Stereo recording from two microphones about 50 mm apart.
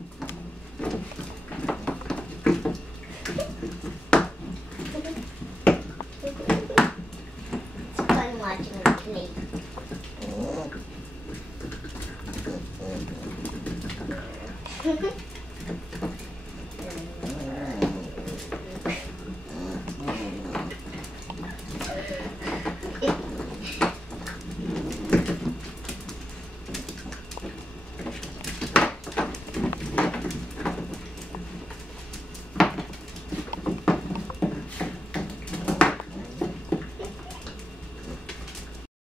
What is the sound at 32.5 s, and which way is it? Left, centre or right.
Dishes, centre.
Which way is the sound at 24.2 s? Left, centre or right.
Centre.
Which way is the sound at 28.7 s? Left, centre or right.
Left.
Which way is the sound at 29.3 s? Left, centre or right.
Centre.